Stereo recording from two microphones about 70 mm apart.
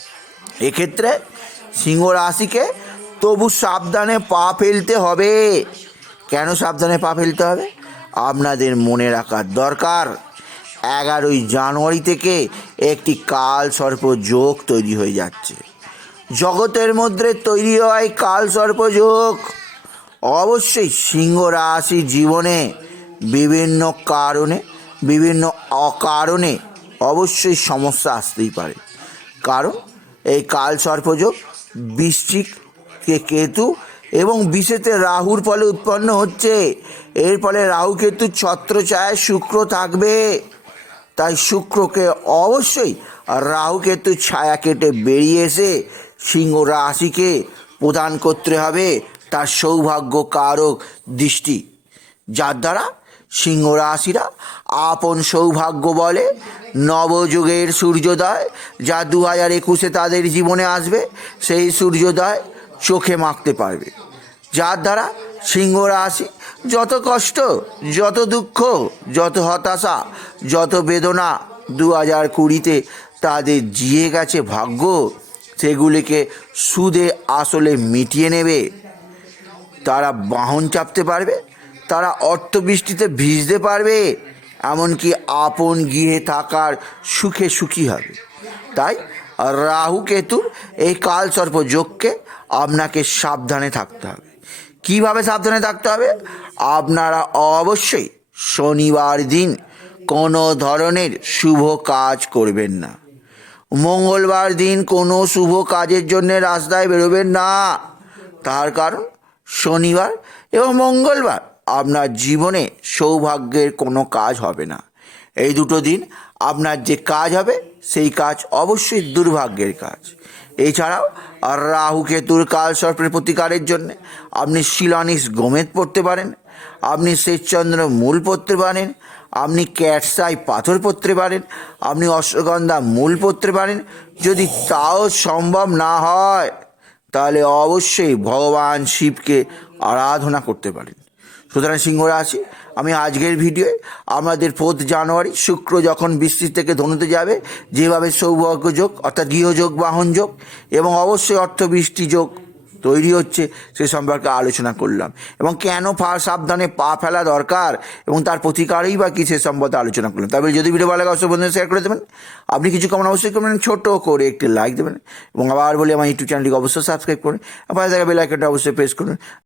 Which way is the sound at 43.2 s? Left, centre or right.
Left.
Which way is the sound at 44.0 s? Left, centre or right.
Left.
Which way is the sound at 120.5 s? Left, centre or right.
Centre.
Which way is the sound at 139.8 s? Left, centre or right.
Centre.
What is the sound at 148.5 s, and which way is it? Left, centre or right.
A man's voice, left.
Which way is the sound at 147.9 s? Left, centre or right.
Left.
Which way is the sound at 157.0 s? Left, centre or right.
Centre.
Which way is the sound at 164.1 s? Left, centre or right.
Left.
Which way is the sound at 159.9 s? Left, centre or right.
Centre.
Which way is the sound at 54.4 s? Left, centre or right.
Right.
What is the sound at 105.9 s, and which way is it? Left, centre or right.
Speech, centre.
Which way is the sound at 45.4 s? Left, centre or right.
Left.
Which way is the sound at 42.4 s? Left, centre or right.
Left.